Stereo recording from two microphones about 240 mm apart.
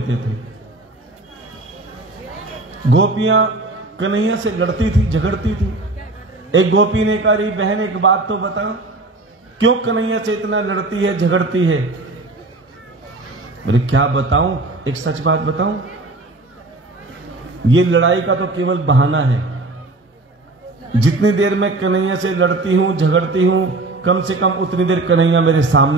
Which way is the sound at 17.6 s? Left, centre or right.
Right.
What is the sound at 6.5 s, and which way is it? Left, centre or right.
A man's voice, right.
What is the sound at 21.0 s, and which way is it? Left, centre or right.
A man's voice, right.